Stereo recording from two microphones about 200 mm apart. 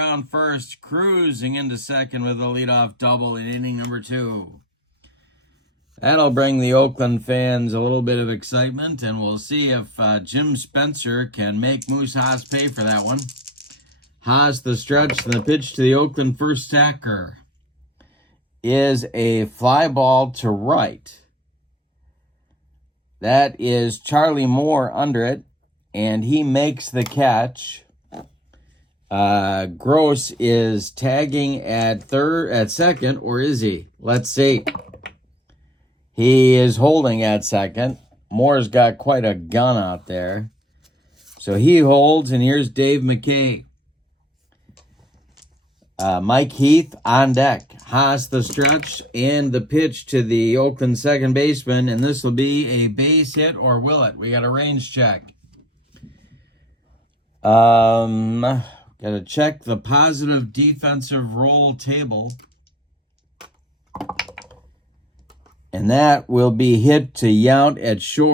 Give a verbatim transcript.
on first, cruising into second with a leadoff double in inning number two. That'll bring the Oakland fans a little bit of excitement, and we'll see if uh, Jim Spencer can make Moose Haas pay for that one. Haas the stretch, and the pitch to the Oakland first stacker is a fly ball to right. That is Charlie Moore under it, and he makes the catch. Uh, Gross is tagging at third, at second, or is he? Let's see. He is holding at second. Moore's got quite a gun out there. So he holds, and here's Dave McKay. Uh, Mike Heath on deck. Haas the stretch and the pitch to the Oakland second baseman, and this will be a base hit, or will it? We got a range check. Um, got to check the positive defensive roll table. And that will be hit to Yount at short.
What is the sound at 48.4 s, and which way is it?
Speech, 70° right (ahead or behind).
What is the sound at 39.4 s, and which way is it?
Speech, 10° left (ahead or behind).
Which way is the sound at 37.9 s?
Centre (ahead or behind).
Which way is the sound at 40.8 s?
Centre (ahead or behind).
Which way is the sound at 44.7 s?
Centre (ahead or behind).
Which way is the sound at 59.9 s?
65° right (ahead or behind).